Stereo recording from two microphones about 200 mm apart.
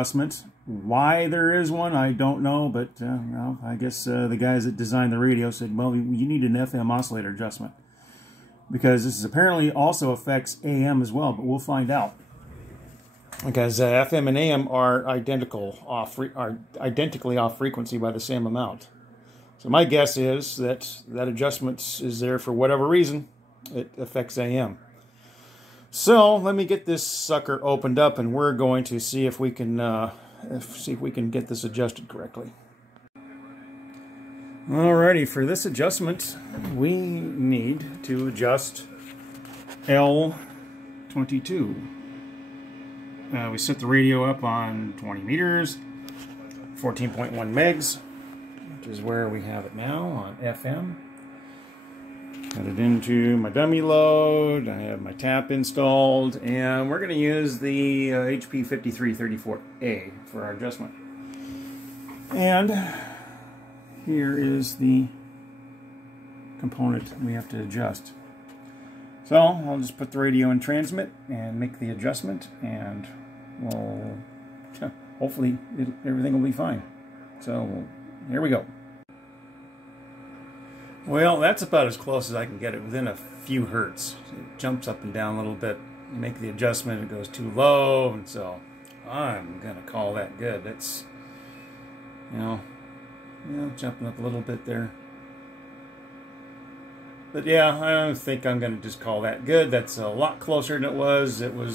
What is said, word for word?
adjustment. Why there is one, I don't know, but uh, well, I guess uh, the guys that designed the radio said, well, you need an F M oscillator adjustment, because this is apparently also affects A M as well, but we'll find out. Because uh, F M and A M are identical off are identically off frequency by the same amount. So my guess is that that adjustment is there for whatever reason. It affects A M. So let me get this sucker opened up, and we're going to see if we can uh, see if we can get this adjusted correctly. Alrighty, for this adjustment, we need to adjust L twenty-two. Uh, we set the radio up on twenty meters, fourteen point one megs, which is where we have it now on F M. Got it into my dummy load. I have my tap installed, and we're going to use the uh, H P fifty-three thirty-four A for our adjustment. And here is the component we have to adjust. So I'll just put the radio in transmit and make the adjustment, and we'll hopefully it, everything will be fine. So here we go. Well, that's about as close as I can get it, within a few hertz. It jumps up and down a little bit. You make the adjustment, it goes too low, and so I'm gonna call that good. That's, you know, you know, jumping up a little bit there. But yeah, I think I'm gonna just call that good. That's a lot closer than it was. It was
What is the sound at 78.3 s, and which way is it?
Speech, 10° left (ahead or behind).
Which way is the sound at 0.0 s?
15° left (ahead or behind).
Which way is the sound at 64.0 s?
15° left (ahead or behind).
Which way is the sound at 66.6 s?
15° left (ahead or behind).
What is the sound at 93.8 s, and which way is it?
Speech, 10° right (ahead or behind).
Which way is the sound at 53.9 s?
30° left (ahead or behind).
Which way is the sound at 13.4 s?
Centre (ahead or behind).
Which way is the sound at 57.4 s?
10° left (ahead or behind).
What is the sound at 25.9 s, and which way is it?
Speech, centre (ahead or behind).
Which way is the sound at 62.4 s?
15° left (ahead or behind).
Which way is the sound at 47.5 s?
15° right (ahead or behind).